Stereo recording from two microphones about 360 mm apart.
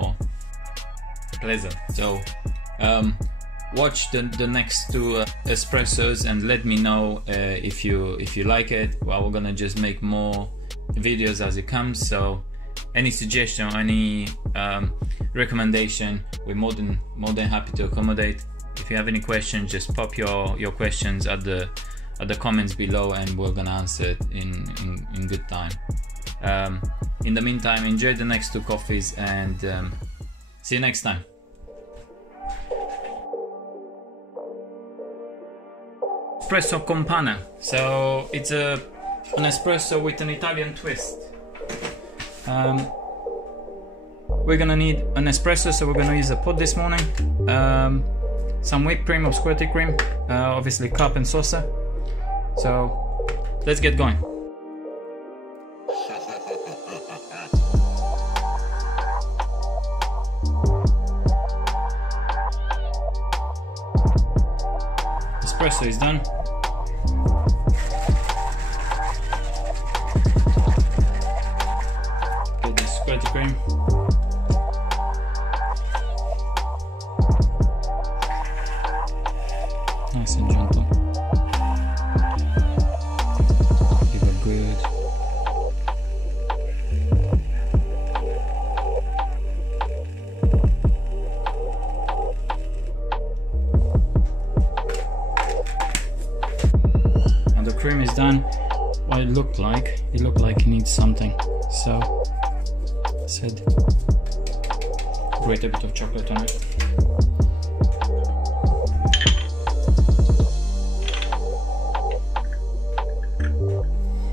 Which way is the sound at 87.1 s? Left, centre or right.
Centre.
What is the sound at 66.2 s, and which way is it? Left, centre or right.
Music, centre.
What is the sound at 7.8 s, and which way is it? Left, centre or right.
Speech, centre.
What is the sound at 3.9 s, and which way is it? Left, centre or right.
Speech, centre.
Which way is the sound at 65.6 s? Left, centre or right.
Right.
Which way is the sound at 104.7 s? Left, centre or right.
Centre.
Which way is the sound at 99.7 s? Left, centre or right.
Centre.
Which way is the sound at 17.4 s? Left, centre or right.
Centre.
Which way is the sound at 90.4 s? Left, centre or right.
Centre.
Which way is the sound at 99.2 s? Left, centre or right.
Right.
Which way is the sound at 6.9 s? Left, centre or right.
Right.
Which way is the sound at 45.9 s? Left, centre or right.
Centre.